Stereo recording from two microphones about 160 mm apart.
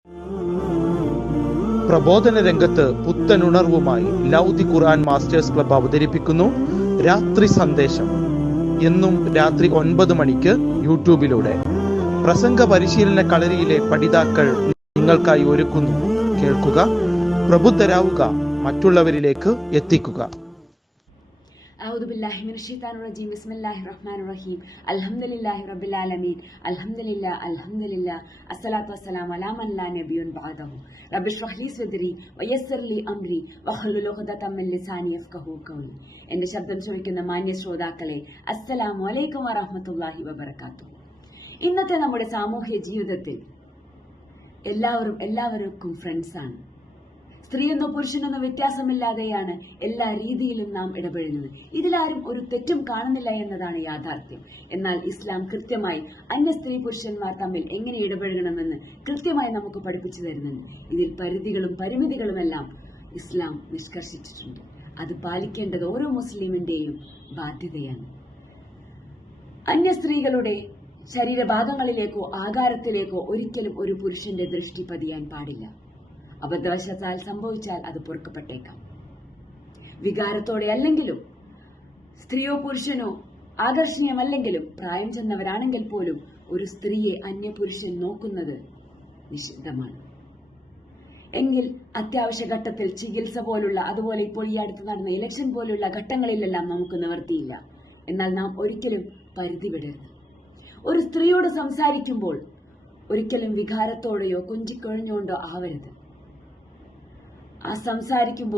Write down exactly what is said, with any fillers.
പ്രബോധന രംഗത്ത് പുത്തനുണർവുമായി ലൗദി ഖുർആൻ masters club അവതരിപ്പിക്കുന്നു രാത്രി സന്ദേശം. എന്നും രാത്രി ഒൻപത് മണിക്ക് യൂട്യൂബിലൂടെ പ്രസംഗ പരിശീലന കളരിയിലെ പഠിതാക്കൾ നിങ്ങൾക്കായി ഒരുക്കുന്നു. കേൾക്കുക, പ്രബുദ്ധരാവുക, മറ്റുള്ളവരിലേക്ക് എത്തിക്കുക. أعوذ بالله من الشيطان الرجيم بسم الله الرحمن الرحيم الحمد لله رب العالمين الحمد لله الحمد لله الصلاة والسلام على من لا نبي بعده رب اشرح لي صدري ويسر لي أمري واحلل عقدة من لساني يفقهوا قولي. എന്റെ ശബ്ദം ശ്രവിക്കുന്ന മാന്യ ശ്രോതാക്കളെ, അസ്സലാമു അലൈക്കും വറഹ്മത്തുള്ളാഹി വബറകാതുഹു. ഇന്നത്തെ നമ്മുടെ സാമൂഹ്യ ജീവിതത്തിൽ എല്ലാവരും എല്ലാവർക്കും ഫ്രണ്ട്സാണ്. സ്ത്രീയെന്നോ പുരുഷനെന്നോ വ്യത്യാസമില്ലാതെയാണ് എല്ലാ രീതിയിലും നാം ഇടപെടുന്നത്. ഇതിലാരും ഒരു തെറ്റും കാണുന്നില്ല എന്നതാണ് യാഥാർത്ഥ്യം. എന്നാൽ ഇസ്ലാം കൃത്യമായി അന്യ സ്ത്രീ പുരുഷന്മാർ തമ്മിൽ എങ്ങനെ ഇടപഴകണമെന്ന് കൃത്യമായി നമുക്ക് പഠിപ്പിച്ചു തരുന്നുണ്ട്. ഇതിൽ പരിധികളും പരിമിതികളുമെല്ലാം ഇസ്ലാം നിഷ്കർഷിച്ചിട്ടുണ്ട്. അത് പാലിക്കേണ്ടത് ഓരോ മുസ്ലിമിന്റെയും ബാധ്യതയാണ്. അന്യ സ്ത്രീകളുടെ ശരീരഭാഗങ്ങളിലേക്കോ ആകാരത്തിലേക്കോ ഒരിക്കലും ഒരു പുരുഷന്റെ ദൃഷ്ടി പതിയാൻ പാടില്ല. അബദ്ധവശത്താൽ സംഭവിച്ചാൽ അത് പൊറുക്കപ്പെട്ടേക്കാം. വികാരത്തോടെ അല്ലെങ്കിലും, സ്ത്രീയോ പുരുഷനോ ആകർഷണീയമല്ലെങ്കിലും, പ്രായം ചെന്നവരാണെങ്കിൽ പോലും ഒരു സ്ത്രീയെ അന്യപുരുഷൻ നോക്കുന്നത് നിഷിദ്ധമാണ്. എങ്കിൽ അത്യാവശ്യ ഘട്ടത്തിൽ ചികിത്സ പോലുള്ള, അതുപോലെ ഇപ്പോൾ ഈ അടുത്ത് നടന്ന ഇലക്ഷൻ പോലുള്ള ഘട്ടങ്ങളിലെല്ലാം നമുക്ക് നിവർത്തിയില്ല. എന്നാൽ നാം ഒരിക്കലും പരിധി വിടരുത്. ഒരു സ്ത്രീയോട് സംസാരിക്കുമ്പോൾ ഒരിക്കലും വികാരത്തോടെയോ കുഞ്ചിക്കൊഴിഞ്ഞുകൊണ്ടോ ആവരുത്. ആ സംസാരിക്കുമ്പോൾ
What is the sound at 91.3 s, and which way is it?
A woman's voice, 20° left (ahead or behind).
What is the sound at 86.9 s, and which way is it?
A woman's voice, 20° left (ahead or behind).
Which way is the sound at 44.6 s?
20° left (ahead or behind).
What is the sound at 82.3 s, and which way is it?
A woman's voice, 20° left (ahead or behind).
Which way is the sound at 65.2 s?
20° left (ahead or behind).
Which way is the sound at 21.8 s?
25° left (ahead or behind).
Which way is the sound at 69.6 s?
20° left (ahead or behind).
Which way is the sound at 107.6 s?
20° left (ahead or behind).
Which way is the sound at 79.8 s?
20° left (ahead or behind).